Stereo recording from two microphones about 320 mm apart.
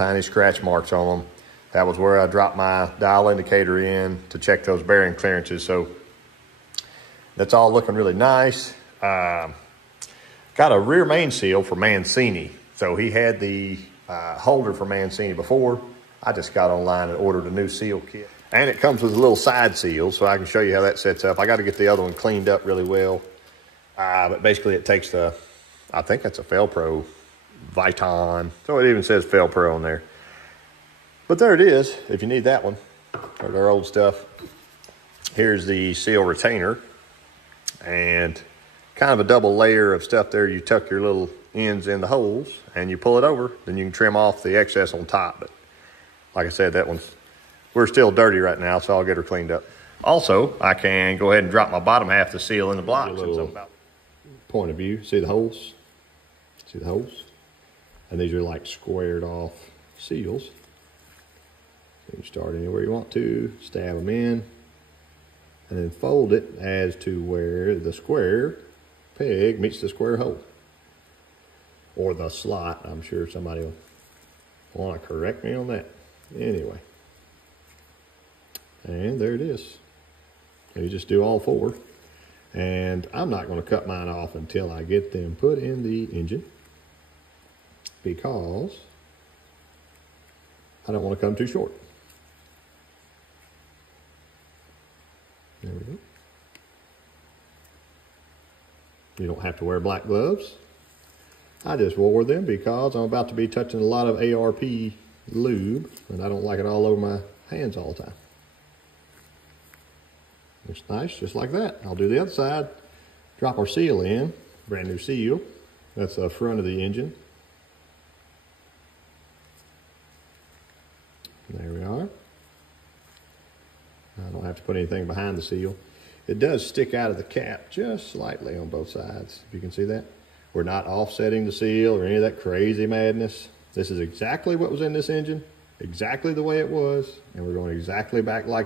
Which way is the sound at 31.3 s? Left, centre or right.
Centre.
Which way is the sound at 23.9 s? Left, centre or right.
Centre.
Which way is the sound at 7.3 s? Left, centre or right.
Centre.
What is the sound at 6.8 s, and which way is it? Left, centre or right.
Clicking, centre.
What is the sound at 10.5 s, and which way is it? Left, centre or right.
Speech, centre.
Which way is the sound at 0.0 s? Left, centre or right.
Centre.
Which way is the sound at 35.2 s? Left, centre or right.
Centre.